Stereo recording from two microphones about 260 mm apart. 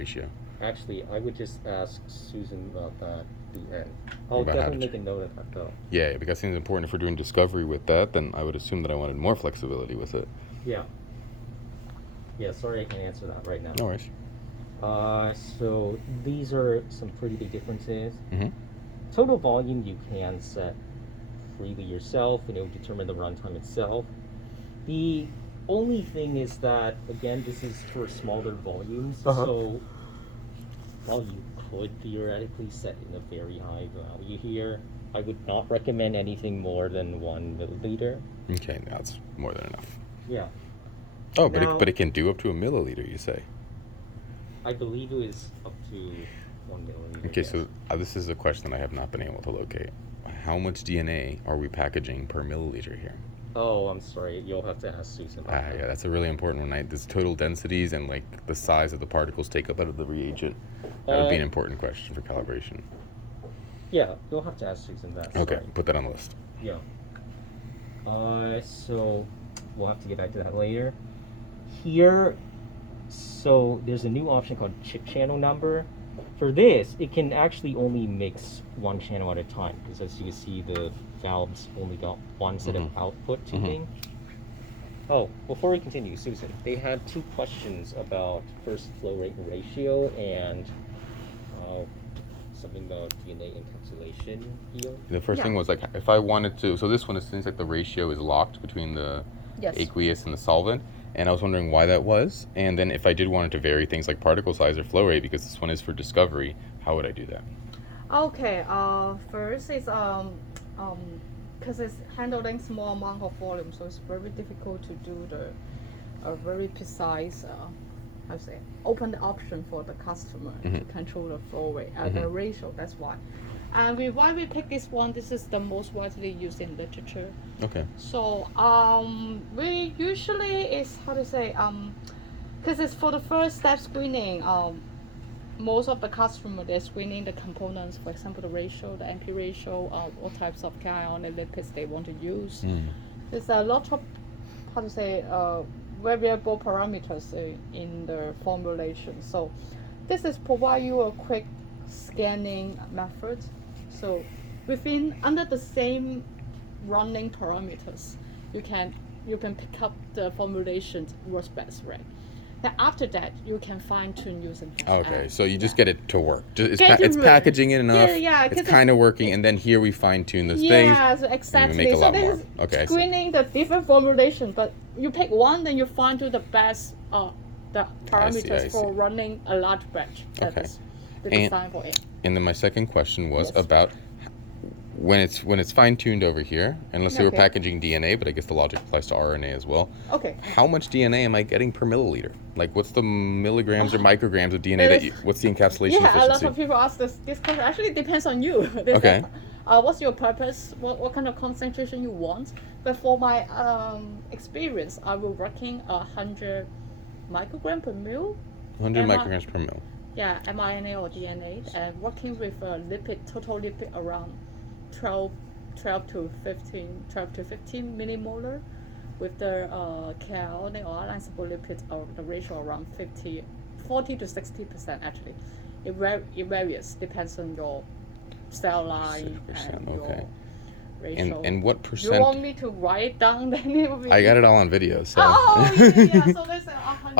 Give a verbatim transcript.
ratio. Actually, I would just ask Susan about that at the end. I'll definitely make a note of that, though. Yeah, because I think it's important if we're doing discovery with that, then I would assume that I wanted more flexibility with it. Yeah. Yeah, sorry I can't answer that right now. No worries. Uh, so these are some pretty big differences. Mm-hmm. Total volume you can set freely yourself, and it will determine the runtime itself. The only thing is that, again, this is for smaller volumes, uh-huh. so while you could theoretically set in a very high value here, I would not recommend anything more than one milliliter. Okay, that's more than enough. Yeah. Oh, but now, it, but it can do up to a milliliter, you say? I believe it is up to one milliliter. Okay, yes. so uh, this is a question I have not been able to locate. How much D N A are we packaging per milliliter here? Oh, I'm sorry. You'll have to ask Susan. Ah, that. yeah, that's a really important one. Right? This total densities and like the size of the particles take up out of the reagent. That uh, would be an important question for calibration. Yeah, you'll have to ask Susan that. Okay, sorry. Put that on the list. Yeah. Uh, so we'll have to get back to that later. Here, so there's a new option called chip channel number. For this, it can actually only mix one channel at a time, because as you can see, the valves only got one set mm-hmm. of output tubing. Mm-hmm. Oh, before we continue, Susan, they had two questions about first flow rate and ratio and uh, something about D N A encapsulation yield. The first yeah. thing was like, if I wanted to, so this one, it seems like the ratio is locked between the yes. aqueous and the solvent. And I was wondering why that was. And then if I did want it to vary things like particle size or flow rate, because this one is for discovery, how would I do that? Okay, uh, first is, um, um, because it's handling small amount of volume, so it's very difficult to do the a very precise, uh, how to say, open the option for the customer mm-hmm. to control the flow rate, uh, mm-hmm. the ratio, that's why. And we, why we pick this one, this is the most widely used in literature. Okay. So um, we usually is, how to say, um, because it's for the first step screening, um, most of the customer, they're screening the components, for example, the ratio, the N P ratio, uh, what types of cationic lipids they want to use. Mm. There's a lot of, how to say, uh, variable parameters uh, in the formulation. So this is provide you a quick scanning method. So within under the same running parameters, you can you can pick up the formulation works best, right? Then after that, you can fine tune using. Okay, so you just yeah. get it to work. Just, it's pa it's packaging it enough. Yeah, yeah. It's kind of working, it, and then here we fine tune the yeah, things. Yeah, so exactly. Make a so lot this more. Is okay, screening the different formulation, but you pick one, then you fine tune the best uh the parameters I see, I for see. running a large batch. That okay. is the design and, for it. And then my second question was yes. about when it's when it's fine-tuned over here, and let's say okay. we're packaging D N A, but I guess the logic applies to R N A as well. Okay. How much D N A am I getting per milliliter? Like, what's the milligrams or micrograms of D N A that you, what's the encapsulation yeah, efficiency? Yeah, a lot of people ask this, this question. Actually, it depends on you. Okay. Uh, what's your purpose? What, what kind of concentration you want? But for my um, experience, I will working a hundred microgram per mil. one hundred micrograms per mil. Yeah, mRNA or D N A, and working with a lipid, total lipid around twelve, twelve to fifteen, twelve to fifteen millimolar, with the uh, cationic or unstable lipids, uh, the ratio around fifty, forty to sixty percent actually. It, var it varies, depends on your cell line and your okay. ratio. And, and what percent? You want me to write down? Then it will be I got it all on video, so. Oh, yeah, yeah. So there's a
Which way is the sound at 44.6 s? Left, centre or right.
Left.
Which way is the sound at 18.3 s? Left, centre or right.
Left.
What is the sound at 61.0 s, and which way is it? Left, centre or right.
Speech, left.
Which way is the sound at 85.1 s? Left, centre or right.
Left.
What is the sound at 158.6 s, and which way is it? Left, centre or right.
A woman's voice, centre.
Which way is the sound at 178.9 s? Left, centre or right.
Centre.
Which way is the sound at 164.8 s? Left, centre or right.
Left.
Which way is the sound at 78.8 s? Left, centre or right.
Left.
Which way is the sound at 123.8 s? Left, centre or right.
Left.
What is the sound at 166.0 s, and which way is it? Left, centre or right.
Speech, left.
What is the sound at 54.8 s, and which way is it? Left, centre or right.
Speech, centre.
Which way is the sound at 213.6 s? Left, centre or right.
Centre.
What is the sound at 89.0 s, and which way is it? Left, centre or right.
Speech, left.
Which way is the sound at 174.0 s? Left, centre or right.
Centre.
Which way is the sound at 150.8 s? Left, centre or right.
Centre.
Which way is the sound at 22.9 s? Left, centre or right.
Left.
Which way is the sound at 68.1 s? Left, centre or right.
Left.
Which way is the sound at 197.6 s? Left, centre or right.
Left.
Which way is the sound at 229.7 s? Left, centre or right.
Left.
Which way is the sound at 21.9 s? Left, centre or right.
Left.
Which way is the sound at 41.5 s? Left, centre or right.
Left.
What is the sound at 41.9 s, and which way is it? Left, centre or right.
Speech, left.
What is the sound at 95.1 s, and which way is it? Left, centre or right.
Speech, left.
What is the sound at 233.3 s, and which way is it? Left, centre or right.
Speech, centre.